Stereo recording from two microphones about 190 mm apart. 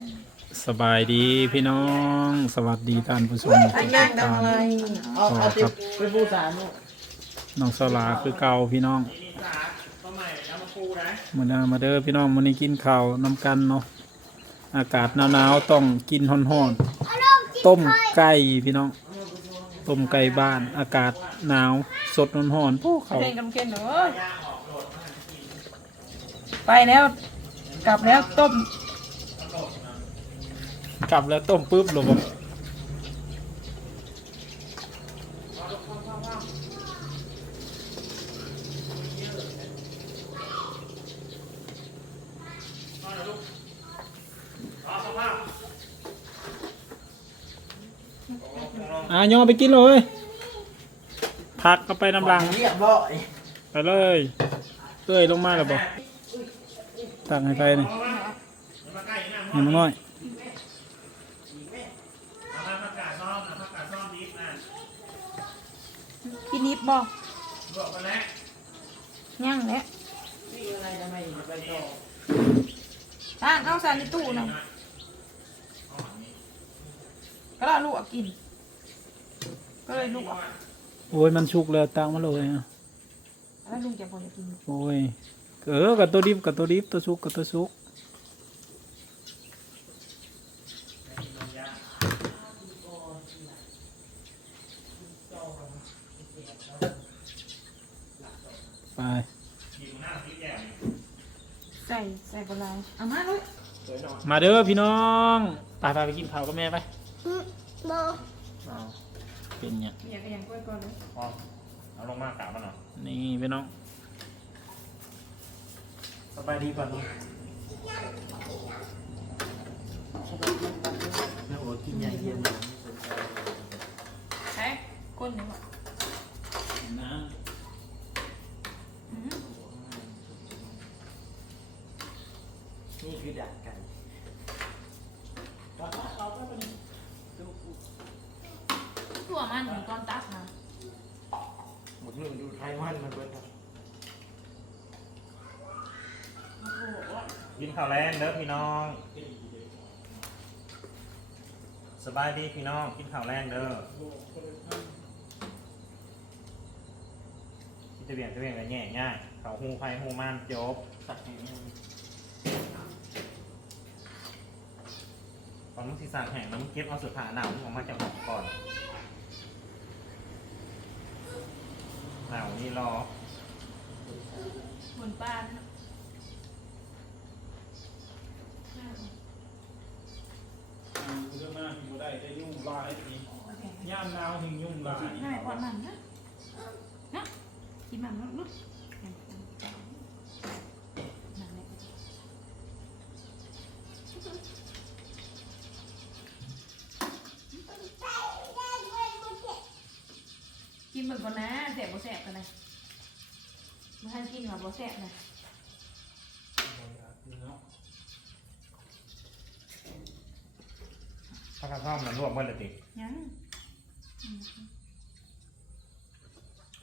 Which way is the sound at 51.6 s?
10° right (ahead or behind).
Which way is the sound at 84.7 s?
10° right (ahead or behind).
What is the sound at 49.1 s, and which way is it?
Speech, 35° right (ahead or behind).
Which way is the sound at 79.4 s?
5° right (ahead or behind).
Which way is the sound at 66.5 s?
10° right (ahead or behind).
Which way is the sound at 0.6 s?
Centre (ahead or behind).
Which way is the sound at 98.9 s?
20° right (ahead or behind).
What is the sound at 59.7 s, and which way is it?
Speech, 15° right (ahead or behind).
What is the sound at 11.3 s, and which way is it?
Speech, 15° right (ahead or behind).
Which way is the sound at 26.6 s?
10° right (ahead or behind).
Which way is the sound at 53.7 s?
10° right (ahead or behind).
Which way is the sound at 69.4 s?
10° right (ahead or behind).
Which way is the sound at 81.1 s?
10° right (ahead or behind).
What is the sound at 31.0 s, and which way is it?
Speech, 5° right (ahead or behind).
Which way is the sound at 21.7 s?
15° right (ahead or behind).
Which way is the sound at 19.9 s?
10° right (ahead or behind).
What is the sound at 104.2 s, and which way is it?
A man's voice, 5° right (ahead or behind).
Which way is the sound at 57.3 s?
20° right (ahead or behind).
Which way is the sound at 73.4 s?
Centre (ahead or behind).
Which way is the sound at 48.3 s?
40° left (ahead or behind).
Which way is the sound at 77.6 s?
Centre (ahead or behind).